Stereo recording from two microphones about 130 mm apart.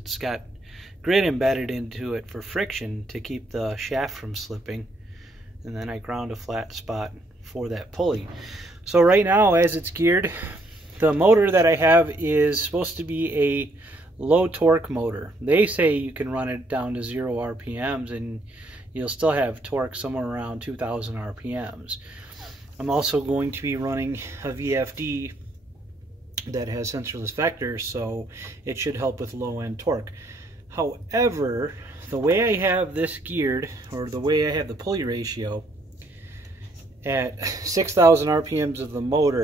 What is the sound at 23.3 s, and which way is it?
Speech, 15° right (ahead or behind).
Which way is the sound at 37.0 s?
20° right (ahead or behind).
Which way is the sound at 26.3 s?
25° right (ahead or behind).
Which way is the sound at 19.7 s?
10° right (ahead or behind).